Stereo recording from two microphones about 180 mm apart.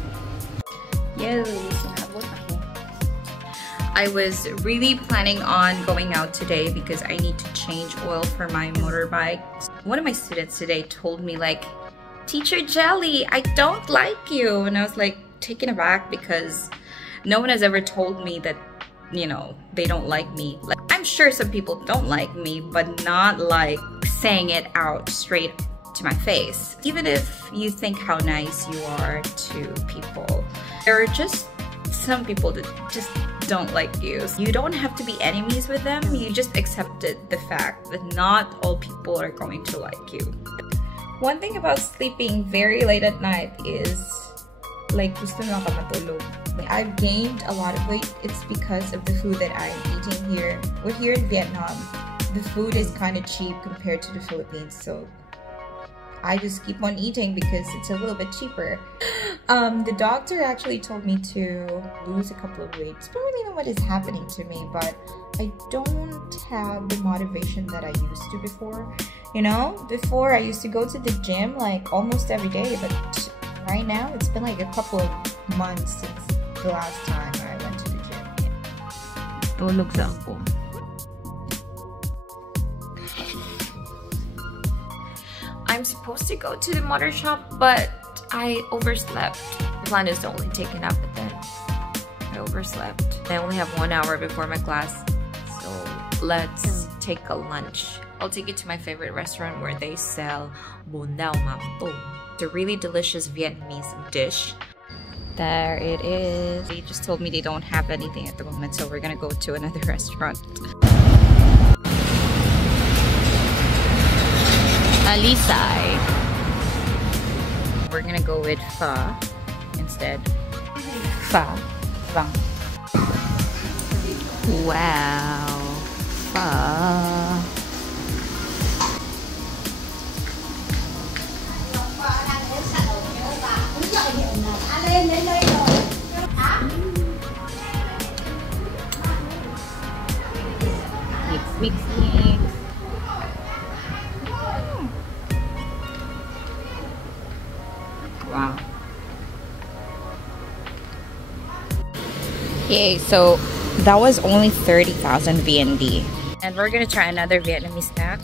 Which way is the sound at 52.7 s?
20° right (ahead or behind).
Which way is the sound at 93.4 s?
Centre (ahead or behind).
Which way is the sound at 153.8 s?
10° left (ahead or behind).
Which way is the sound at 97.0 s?
10° right (ahead or behind).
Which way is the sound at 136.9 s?
Centre (ahead or behind).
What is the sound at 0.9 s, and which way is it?
Music, centre (ahead or behind).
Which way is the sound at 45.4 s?
Centre (ahead or behind).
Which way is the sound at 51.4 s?
Centre (ahead or behind).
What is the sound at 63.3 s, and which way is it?
Speech, 20° right (ahead or behind).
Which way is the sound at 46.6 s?
20° right (ahead or behind).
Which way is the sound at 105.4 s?
10° left (ahead or behind).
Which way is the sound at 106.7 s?
Centre (ahead or behind).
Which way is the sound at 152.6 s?
10° right (ahead or behind).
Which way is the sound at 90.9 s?
Centre (ahead or behind).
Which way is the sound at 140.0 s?
Centre (ahead or behind).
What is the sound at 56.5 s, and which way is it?
Speech, 25° right (ahead or behind).